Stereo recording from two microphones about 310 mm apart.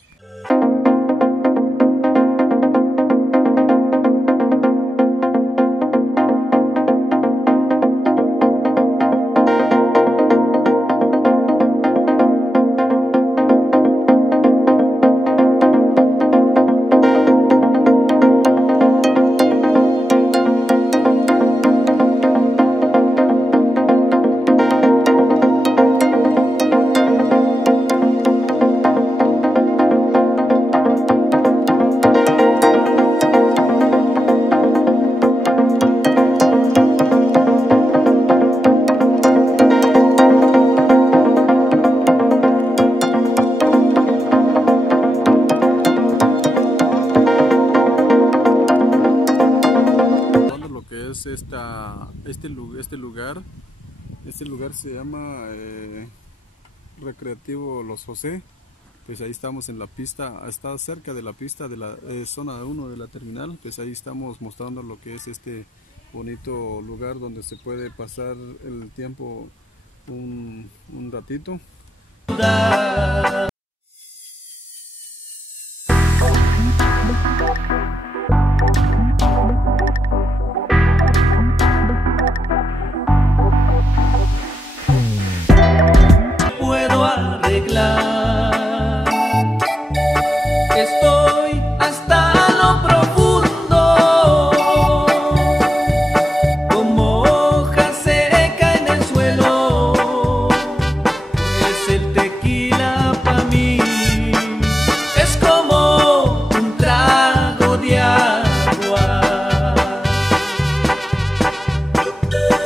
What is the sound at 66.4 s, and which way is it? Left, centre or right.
Speech, left.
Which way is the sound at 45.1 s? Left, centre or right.
Centre.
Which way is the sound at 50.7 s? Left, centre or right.
Centre.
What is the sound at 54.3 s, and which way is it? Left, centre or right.
Speech, left.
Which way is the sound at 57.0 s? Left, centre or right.
Left.